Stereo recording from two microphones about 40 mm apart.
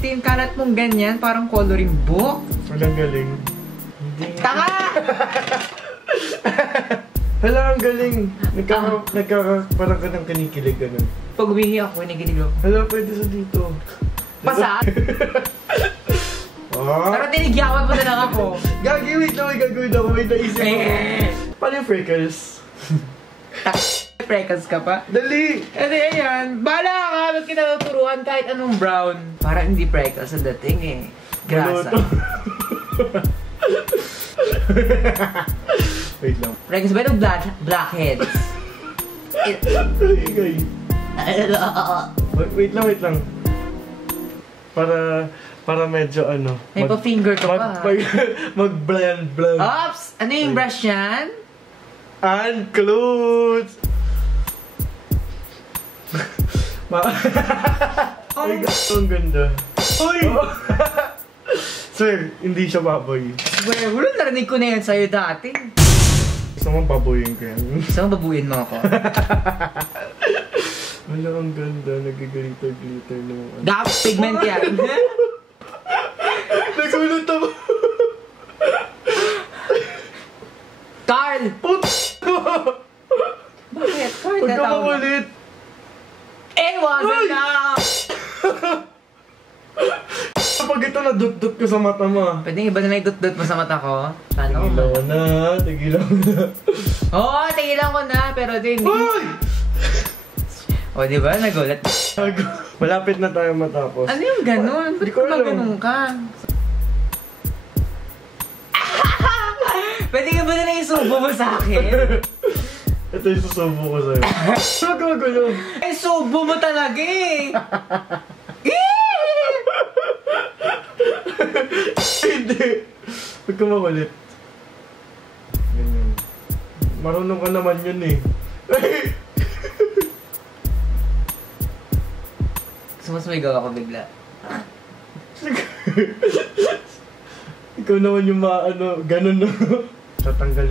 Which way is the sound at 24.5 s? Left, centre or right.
Centre.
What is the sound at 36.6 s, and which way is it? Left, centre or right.
Speech, centre.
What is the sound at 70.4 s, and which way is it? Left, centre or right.
Gasp, centre.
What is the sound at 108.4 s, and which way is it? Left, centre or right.
Music, centre.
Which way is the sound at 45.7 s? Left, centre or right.
Left.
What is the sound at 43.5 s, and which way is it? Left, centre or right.
Music, centre.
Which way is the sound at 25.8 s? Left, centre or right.
Centre.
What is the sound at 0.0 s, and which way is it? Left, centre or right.
Speech, centre.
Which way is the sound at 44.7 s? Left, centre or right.
Centre.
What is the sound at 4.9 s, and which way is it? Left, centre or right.
Speech, centre.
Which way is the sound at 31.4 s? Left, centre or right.
Centre.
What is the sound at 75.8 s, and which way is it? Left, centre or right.
Chuckle, centre.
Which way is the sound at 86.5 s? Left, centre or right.
Centre.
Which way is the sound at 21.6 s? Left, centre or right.
Centre.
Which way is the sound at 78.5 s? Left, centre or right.
Centre.